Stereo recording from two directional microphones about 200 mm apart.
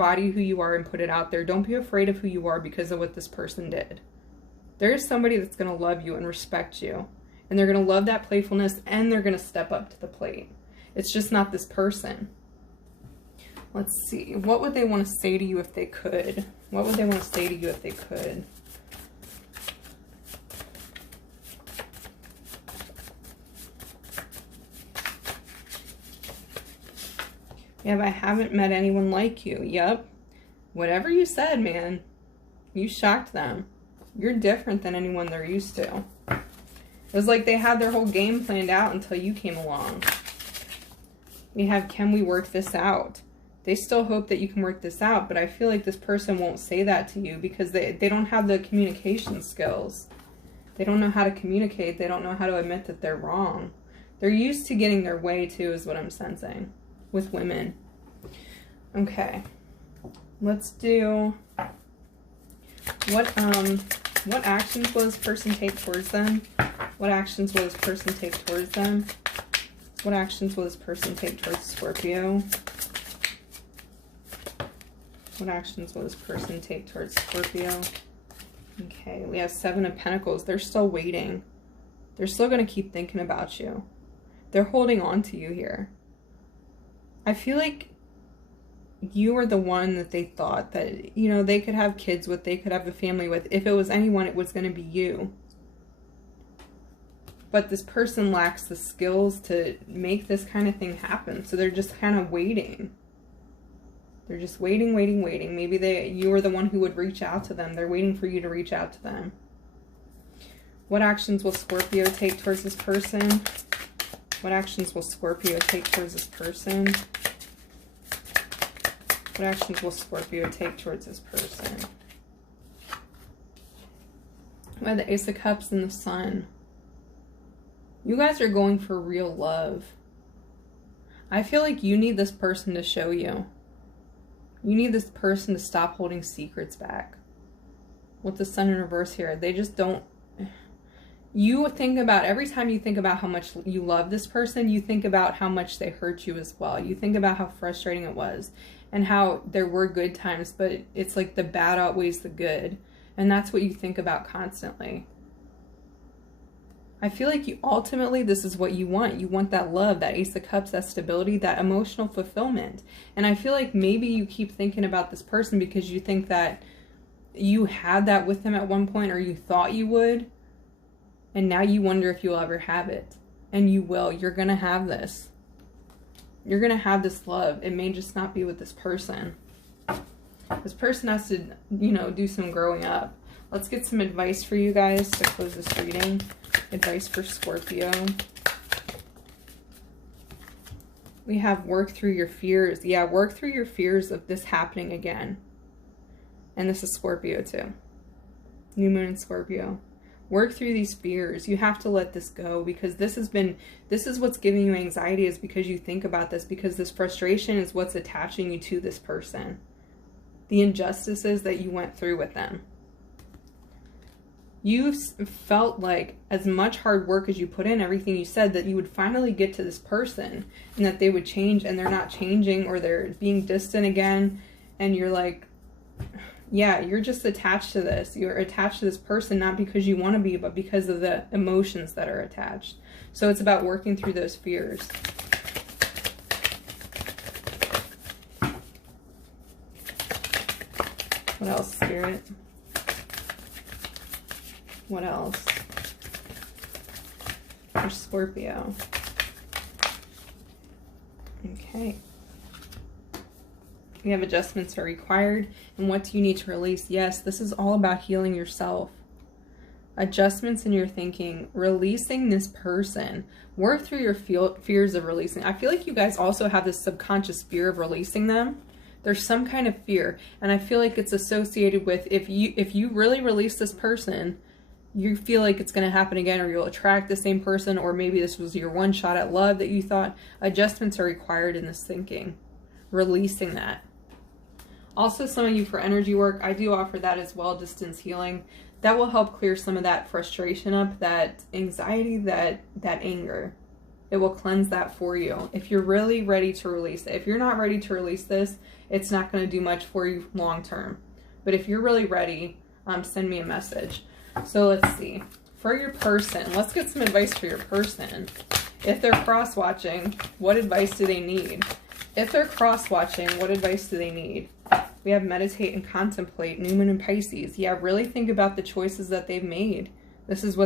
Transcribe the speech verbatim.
embody who you are and put it out there. Don't be afraid of who you are because of what this person did. There is somebody that's going to love you and respect you. And they're going to love that playfulness, and they're going to step up to the plate. It's just not this person. Let's see. What would they want to say to you if they could? What would they want to say to you if they could? Yeah, but I haven't met anyone like you. Yep. Whatever you said, man, you shocked them. You're different than anyone they're used to. It was like they had their whole game planned out until you came along. We have, can we work this out? They still hope that you can work this out, but I feel like this person won't say that to you because they, they don't have the communication skills. They don't know how to communicate. They don't know how to admit that they're wrong. They're used to getting their way too, is what I'm sensing. With women. Okay, let's do what um what actions will this person take towards them? What actions will this person take towards them? What actions will this person take towards Scorpio? What actions will this person take towards Scorpio? Okay, we have Seven of Pentacles. They're still waiting. They're still going to keep thinking about you. They're holding on to you here. I feel like you are the one that they thought that, you know, they could have kids with, they could have a family with. If it was anyone, it was going to be you. But this person lacks the skills to make this kind of thing happen. So they're just kind of waiting. They're just waiting, waiting, waiting. Maybe they, you were the one who would reach out to them. They're waiting for you to reach out to them. What actions will Scorpio take towards this person? What actions will Scorpio take towards this person? What actions will Scorpio take towards this person? We have the Ace of Cups and the Sun. You guys are going for real love. I feel like you need this person to show you. You need this person to stop holding secrets back. With the Sun in reverse here, they just don't... You think about, every time you think about how much you love this person, you think about how much they hurt you as well. You think about how frustrating it was and how there were good times, but it's like the bad outweighs the good. And that's what you think about constantly. I feel like you ultimately, this is what you want. You want that love, that Ace of Cups, that stability, that emotional fulfillment. And I feel like maybe you keep thinking about this person because you think that you had that with them at one point, or you thought you would. And now you wonder if you'll ever have it. And you will. You're going to have this. You're going to have this love. It may just not be with this person. This person has to, you know, do some growing up. Let's get some advice for you guys to close this reading. Advice for Scorpio. We have work through your fears. Yeah, work through your fears of this happening again. And this is Scorpio too. New moon in Scorpio. Work through these fears. You have to let this go, because this has been, this is what's giving you anxiety, is because you think about this, because this frustration is what's attaching you to this person. The injustices that you went through with them. You felt like as much hard work as you put in, everything you said, that you would finally get to this person and that they would change, and they're not changing, or they're being distant again. And you're like, yeah, you're just attached to this. You're attached to this person, not because you want to be, but because of the emotions that are attached. So it's about working through those fears. What else, Spirit? What else? For Scorpio. Okay. We have adjustments are required. And what do you need to release? Yes, this is all about healing yourself. Adjustments in your thinking. Releasing this person. Work through your fears of releasing. I feel like you guys also have this subconscious fear of releasing them. There's some kind of fear. And I feel like it's associated with, if you, if you really release this person, you feel like it's going to happen again, or you'll attract the same person, or maybe this was your one shot at love that you thought. Adjustments are required in this thinking. Releasing that. Also, some of you for energy work, I do offer that as well, distance healing. That will help clear some of that frustration up, that anxiety, that, that anger. It will cleanse that for you. If you're really ready to release it. If you're not ready to release this, it's not going to do much for you long term. But if you're really ready, um, send me a message. So let's see. For your person, let's get some advice for your person. If they're cross-watching, what advice do they need? If they're cross-watching, what advice do they need? We have meditate and contemplate. New moon in Pisces. Yeah, really think about the choices that they've made. This is what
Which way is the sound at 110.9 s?
35° left (ahead or behind).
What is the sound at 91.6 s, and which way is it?
Speech, 30° left (ahead or behind).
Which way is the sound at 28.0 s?
35° left (ahead or behind).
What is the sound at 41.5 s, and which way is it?
Speech, 35° left (ahead or behind).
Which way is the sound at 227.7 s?
35° left (ahead or behind).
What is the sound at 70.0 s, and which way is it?
Speech, 35° left (ahead or behind).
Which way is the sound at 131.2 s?
30° left (ahead or behind).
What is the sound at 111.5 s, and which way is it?
Speech, 10° left (ahead or behind).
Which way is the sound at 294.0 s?
25° left (ahead or behind).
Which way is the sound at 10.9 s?
30° left (ahead or behind).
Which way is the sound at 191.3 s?
35° left (ahead or behind).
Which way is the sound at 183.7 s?
35° left (ahead or behind).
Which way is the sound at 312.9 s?
40° left (ahead or behind).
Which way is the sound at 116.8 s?
10° left (ahead or behind).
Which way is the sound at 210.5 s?
35° left (ahead or behind).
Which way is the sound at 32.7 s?
35° left (ahead or behind).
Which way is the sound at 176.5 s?
30° left (ahead or behind).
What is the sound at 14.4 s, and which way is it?
Speech, 35° left (ahead or behind).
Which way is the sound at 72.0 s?
35° left (ahead or behind).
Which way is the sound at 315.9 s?
30° left (ahead or behind).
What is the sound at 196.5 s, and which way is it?
Speech, 35° left (ahead or behind).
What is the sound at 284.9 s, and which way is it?
Speech, 30° left (ahead or behind).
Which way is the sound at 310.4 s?
30° left (ahead or behind).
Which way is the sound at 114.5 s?
35° left (ahead or behind).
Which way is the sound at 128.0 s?
30° left (ahead or behind).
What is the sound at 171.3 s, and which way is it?
Speech, 30° left (ahead or behind).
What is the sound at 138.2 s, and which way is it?
A woman's voice, 30° left (ahead or behind).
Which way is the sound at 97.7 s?
40° left (ahead or behind).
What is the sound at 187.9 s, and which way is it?
Speech, 15° left (ahead or behind).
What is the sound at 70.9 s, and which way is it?
Speech, 50° left (ahead or behind).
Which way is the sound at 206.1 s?
35° left (ahead or behind).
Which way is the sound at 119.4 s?
35° left (ahead or behind).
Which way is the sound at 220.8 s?
35° left (ahead or behind).